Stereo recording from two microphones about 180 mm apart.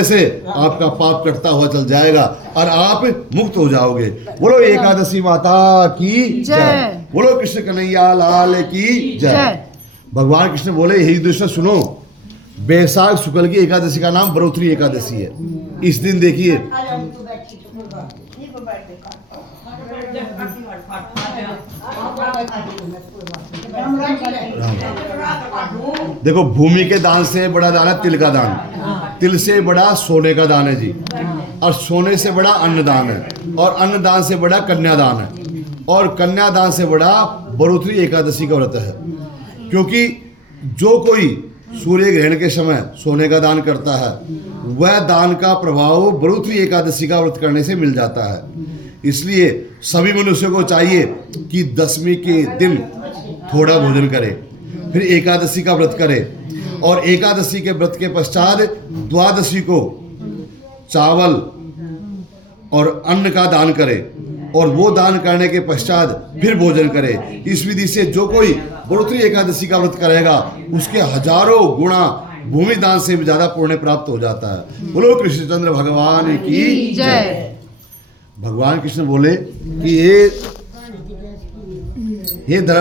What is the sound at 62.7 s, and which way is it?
A man's voice, 55° right (ahead or behind).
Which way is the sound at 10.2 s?
45° right (ahead or behind).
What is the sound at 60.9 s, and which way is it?
A man's voice, 55° right (ahead or behind).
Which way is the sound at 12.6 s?
70° right (ahead or behind).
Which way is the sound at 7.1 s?
50° right (ahead or behind).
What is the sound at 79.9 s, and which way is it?
Speech, 80° right.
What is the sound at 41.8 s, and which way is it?
A man's voice, 50° right (ahead or behind).